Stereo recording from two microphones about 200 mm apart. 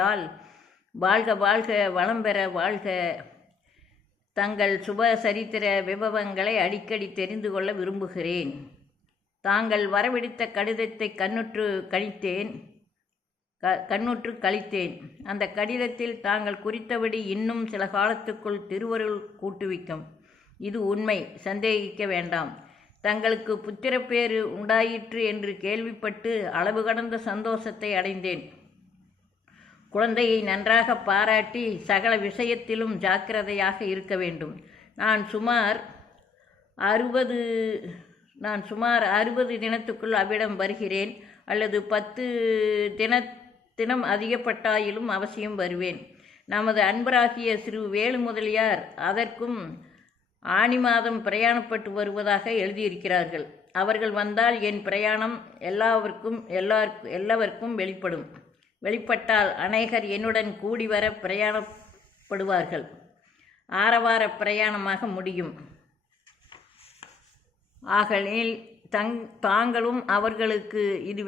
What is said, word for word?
வாழ்க வாழ்க வளம் பெற வாழ்க. தங்கள் சுப சரித்திர விபவங்களை அடிக்கடி தெரிந்து கொள்ள விரும்புகிறேன். தாங்கள் வரவிடுத்த கடிதத்தை கண்ணுற்று கழித்தேன் க கண்ணுற்று கழித்தேன் அந்த கடிதத்தில் தாங்கள் குறித்தபடி இன்னும் சில காலத்துக்குள் திருவருள் கூட்டுவிக்கும். இது உண்மை, சந்தேகிக்க வேண்டாம். தங்களுக்கு புத்திரப்பேறு உண்டாயிற்று என்று கேள்விப்பட்டு அளவு கடந்த சந்தோஷத்தை அடைந்தேன். குழந்தையை நன்றாக பாராட்டி சகல விஷயத்திலும் ஜாக்கிரதையாக இருக்க வேண்டும். நான் சுமார் அறுபது நான் சுமார் அறுபது தினத்துக்குள் அவ்விடம் வருகிறேன், அல்லது பத்து தின தினம் அதிகப்பட்டாயிலும் அவசியம் வருவேன். நமது அன்பராகிய சிறு வேலு முதலியார் அதற்கும் ஆனி மாதம் பிரயாணப்பட்டு வருவதாக எழுதியிருக்கிறார்கள். அவர்கள் வந்தால் என் பிரயாணம் எல்லாருக்கும் எல்லார் எல்லாருக்கும் வெளிப்படும். வெளிப்பட்டால் அநேகர் என்னுடன் கூடி வர பிரயாணப்படுவார்கள். ஆரவார பிரயாணமாக முடியும். ஆகலில் தங் தாங்களும் அவர்களுக்கு இது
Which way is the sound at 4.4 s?
Centre (ahead or behind).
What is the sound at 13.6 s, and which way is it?
A man's voice, centre (ahead or behind).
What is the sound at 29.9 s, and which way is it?
Speech, centre (ahead or behind).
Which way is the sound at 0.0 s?
Centre (ahead or behind).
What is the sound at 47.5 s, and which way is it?
A man's voice, 5° left (ahead or behind).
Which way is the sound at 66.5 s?
30° left (ahead or behind).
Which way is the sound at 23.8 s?
Centre (ahead or behind).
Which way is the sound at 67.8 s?
Centre (ahead or behind).